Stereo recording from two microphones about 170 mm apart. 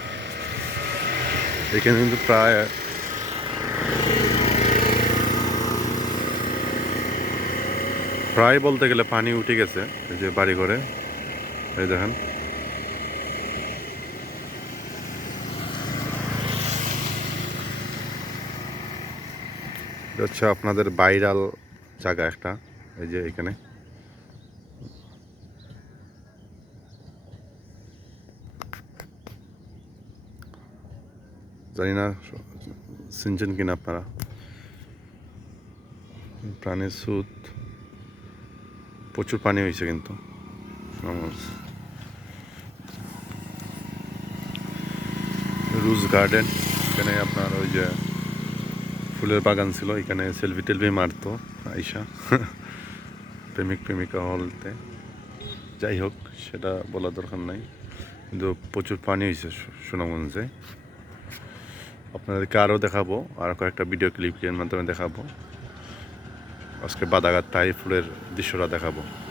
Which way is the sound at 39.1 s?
5° right (ahead or behind).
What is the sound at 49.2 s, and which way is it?
Speech, 10° right (ahead or behind).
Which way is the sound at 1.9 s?
10° right (ahead or behind).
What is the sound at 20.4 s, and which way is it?
Speech, 5° right (ahead or behind).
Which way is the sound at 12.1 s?
60° left (ahead or behind).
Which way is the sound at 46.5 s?
50° right (ahead or behind).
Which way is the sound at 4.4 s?
40° left (ahead or behind).